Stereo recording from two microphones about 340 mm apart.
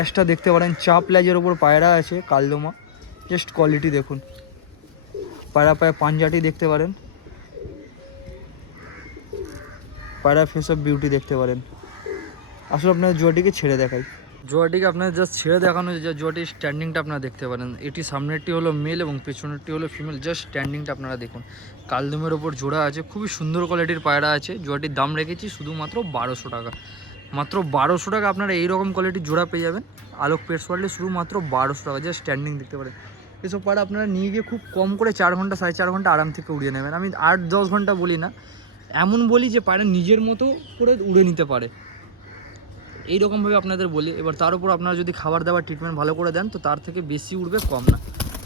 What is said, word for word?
ল্যাজটা দেখতে পারেন, চাপ ল্যাজের ওপর পায়রা আছে কালদমা, জাস্ট কোয়ালিটি দেখুন। পায়রা পায়ে পাঞ্জাটি দেখতে পারেন, পায়রা ফেস অফ বিউটি দেখতে পারেন। আসলে আপনার জোয়াটিকে ছেড়ে দেখাই, জোয়াটিকে আপনাদের জাস্ট ছেড়ে দেখানো যে জোয়াটির স্ট্যান্ডিংটা আপনারা দেখতে পারেন। এটি সামনেরটি হলো মেল এবং পেছনেরটি হলো ফিমেল, জাস্ট স্ট্যান্ডিংটা আপনারা দেখুন। কালদমের ওপর জোড়া আছে, খুবই সুন্দর কোয়ালিটির পায়রা আছে। জোয়াটির দাম রেখেছি শুধুমাত্র বারোশো টাকা, মাত্র বারোশো টাকা আপনারা এইরকম কোয়ালিটির জোড়া পেয়ে যাবেন আলোক পেটস ওয়ার্ল্ডে, শুধুমাত্র বারোশো টাকা। জাস্ট স্ট্যান্ডিং দেখতে পারেন। এসব পায়রা আপনারা নিয়ে গিয়ে খুব কম করে চার ঘন্টা সাড়ে চার ঘন্টা আরাম থেকে উড়িয়ে নেবেন। আমি আট দশ ঘন্টা বলি না, এমন বলি যে পায়রা নিজের মতো করে উড়ে নিতে পারে, এইরকমভাবে আপনাদের বলি। এবার তার উপর আপনারা যদি খাবার দাবার ট্রিটমেন্ট ভালো করে দেন তো তার থেকে বেশি উড়বে, কম না।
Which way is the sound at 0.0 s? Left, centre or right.
Centre.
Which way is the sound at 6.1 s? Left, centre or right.
Centre.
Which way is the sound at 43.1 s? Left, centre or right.
Centre.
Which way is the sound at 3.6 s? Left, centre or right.
Centre.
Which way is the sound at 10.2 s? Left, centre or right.
Centre.